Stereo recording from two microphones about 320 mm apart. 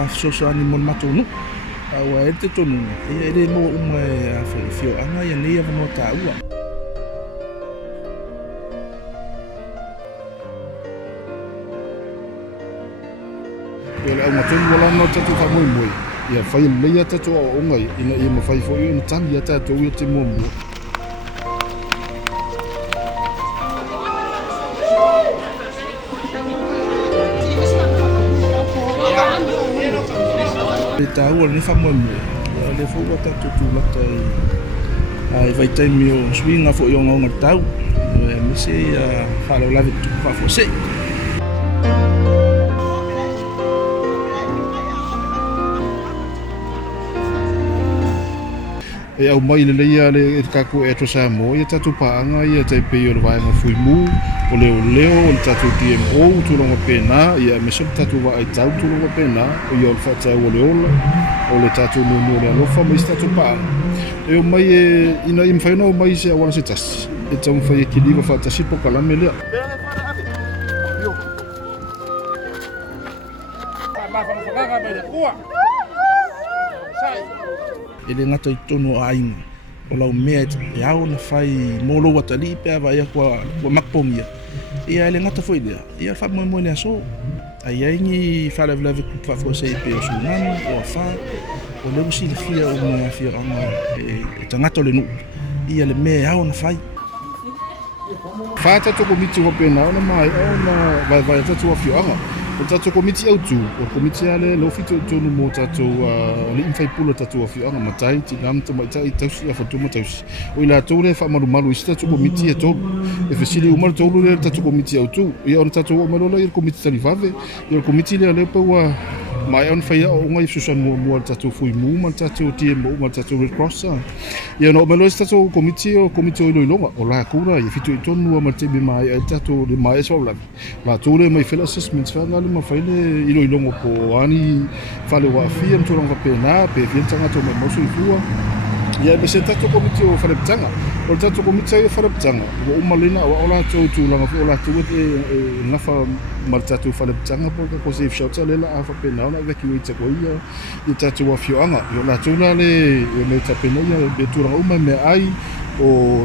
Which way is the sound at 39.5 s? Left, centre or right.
Left.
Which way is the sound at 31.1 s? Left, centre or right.
Right.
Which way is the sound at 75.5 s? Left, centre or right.
Centre.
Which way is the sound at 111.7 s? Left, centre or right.
Left.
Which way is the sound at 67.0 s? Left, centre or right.
Left.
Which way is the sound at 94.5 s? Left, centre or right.
Left.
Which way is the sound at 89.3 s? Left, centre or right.
Left.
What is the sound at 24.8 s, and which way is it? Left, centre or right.
Music, centre.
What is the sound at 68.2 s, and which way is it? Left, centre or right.
Speech, left.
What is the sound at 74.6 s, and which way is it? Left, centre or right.
Speech, right.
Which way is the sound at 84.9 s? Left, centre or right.
Left.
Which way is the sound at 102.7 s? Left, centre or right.
Left.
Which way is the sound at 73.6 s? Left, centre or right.
Centre.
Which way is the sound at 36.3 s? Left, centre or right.
Left.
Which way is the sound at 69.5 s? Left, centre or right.
Centre.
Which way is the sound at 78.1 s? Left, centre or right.
Left.